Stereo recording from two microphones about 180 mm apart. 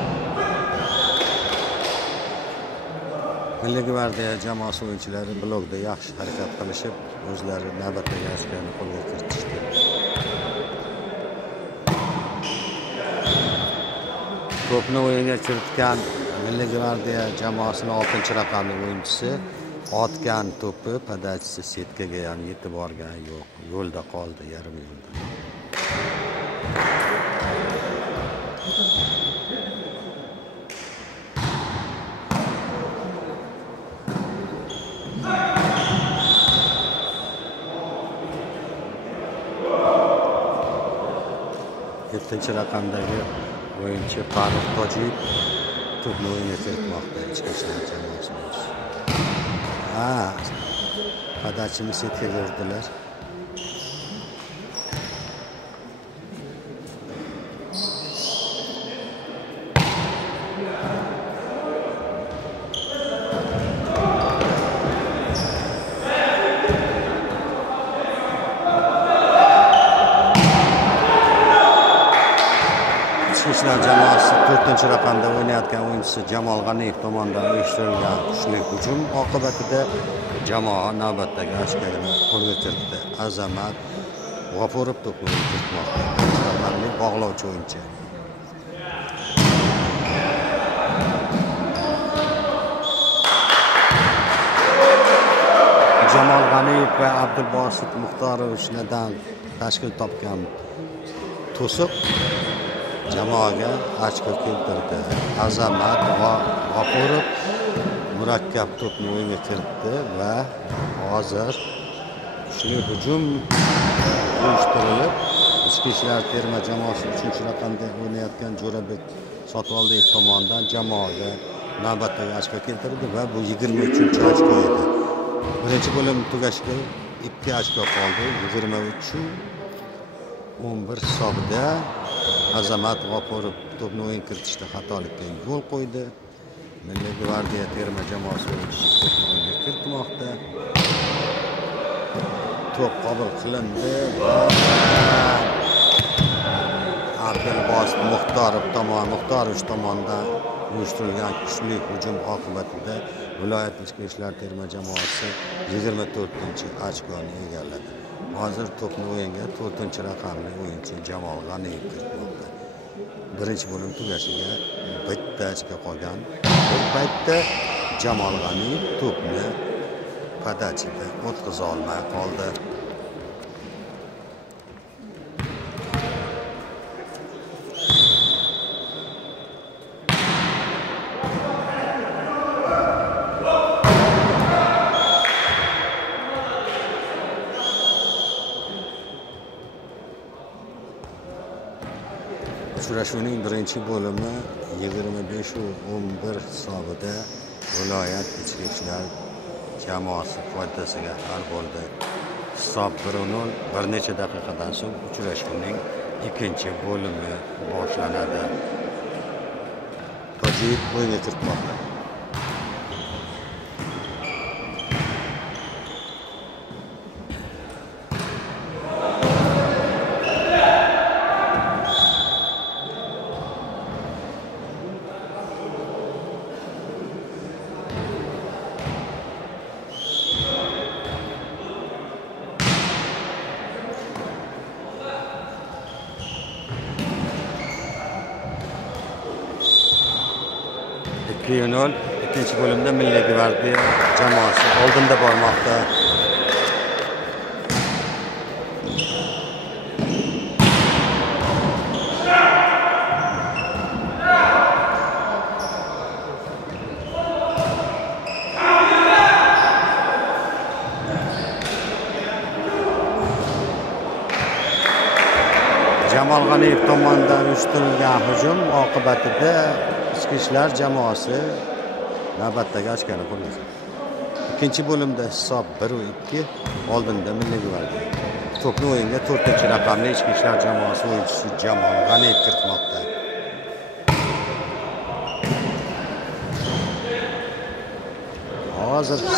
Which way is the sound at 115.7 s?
25° left (ahead or behind).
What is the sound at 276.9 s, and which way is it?
Speech, 20° left (ahead or behind).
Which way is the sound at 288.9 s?
20° left (ahead or behind).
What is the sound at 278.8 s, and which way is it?
Speech, 20° left (ahead or behind).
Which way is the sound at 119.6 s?
20° left (ahead or behind).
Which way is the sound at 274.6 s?
20° left (ahead or behind).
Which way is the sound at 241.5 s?
10° left (ahead or behind).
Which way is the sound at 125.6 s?
25° left (ahead or behind).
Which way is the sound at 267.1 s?
20° left (ahead or behind).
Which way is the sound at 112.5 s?
30° left (ahead or behind).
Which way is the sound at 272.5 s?
15° left (ahead or behind).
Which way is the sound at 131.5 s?
25° left (ahead or behind).